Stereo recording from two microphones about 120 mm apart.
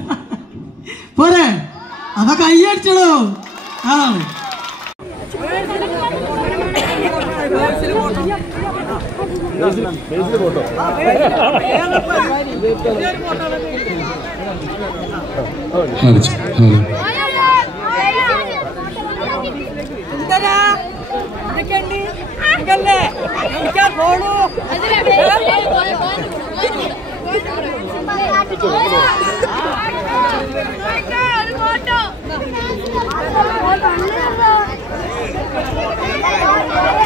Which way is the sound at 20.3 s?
25° right (ahead or behind).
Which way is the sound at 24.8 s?
65° left (ahead or behind).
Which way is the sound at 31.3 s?
Centre (ahead or behind).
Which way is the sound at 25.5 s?
45° left (ahead or behind).